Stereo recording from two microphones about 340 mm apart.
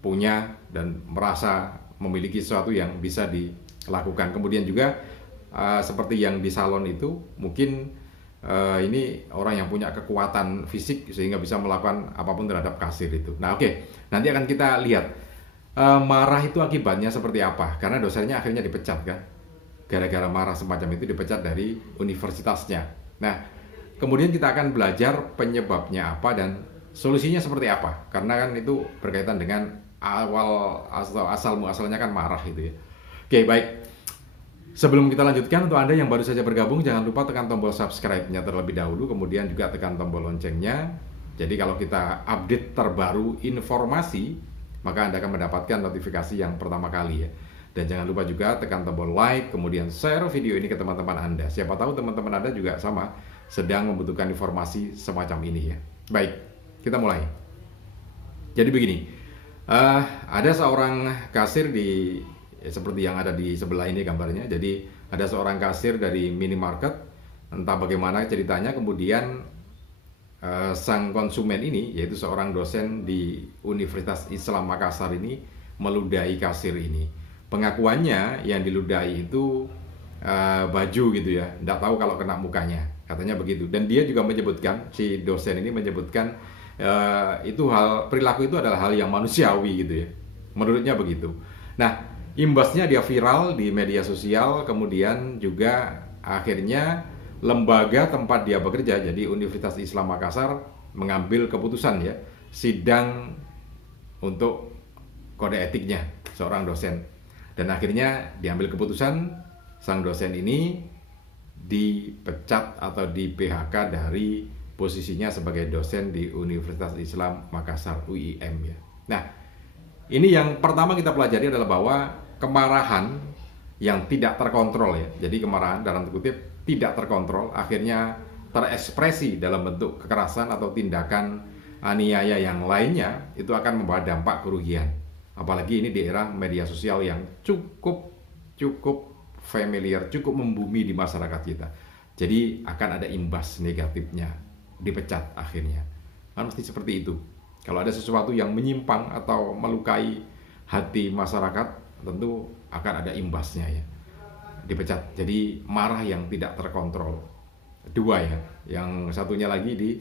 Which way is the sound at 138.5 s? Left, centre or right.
Left.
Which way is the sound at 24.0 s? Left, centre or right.
Left.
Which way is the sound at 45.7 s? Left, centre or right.
Left.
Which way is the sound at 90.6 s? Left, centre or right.
Left.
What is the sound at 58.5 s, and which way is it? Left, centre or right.
Speech, left.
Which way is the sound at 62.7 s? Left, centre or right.
Left.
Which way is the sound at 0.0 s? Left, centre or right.
Left.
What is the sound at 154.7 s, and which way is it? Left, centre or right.
Speech, left.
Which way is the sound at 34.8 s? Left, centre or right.
Left.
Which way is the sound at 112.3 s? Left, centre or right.
Left.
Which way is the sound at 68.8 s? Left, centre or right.
Left.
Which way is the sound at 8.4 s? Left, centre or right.
Left.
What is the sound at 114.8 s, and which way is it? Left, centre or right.
Speech, left.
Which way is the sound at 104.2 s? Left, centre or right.
Left.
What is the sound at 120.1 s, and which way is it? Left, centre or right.
Speech, left.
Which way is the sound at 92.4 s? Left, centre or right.
Left.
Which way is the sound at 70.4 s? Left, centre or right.
Left.